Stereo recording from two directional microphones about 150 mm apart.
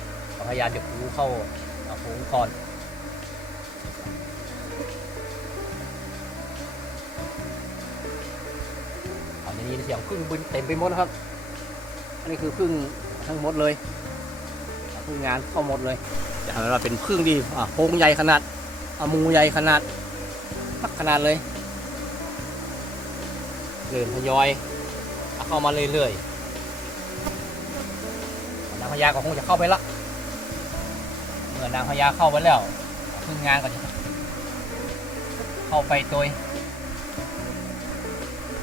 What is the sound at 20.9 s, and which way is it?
Speech, 15° right (ahead or behind).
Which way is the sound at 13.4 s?
15° right (ahead or behind).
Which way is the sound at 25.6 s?
5° left (ahead or behind).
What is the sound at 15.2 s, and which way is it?
Speech, 15° right (ahead or behind).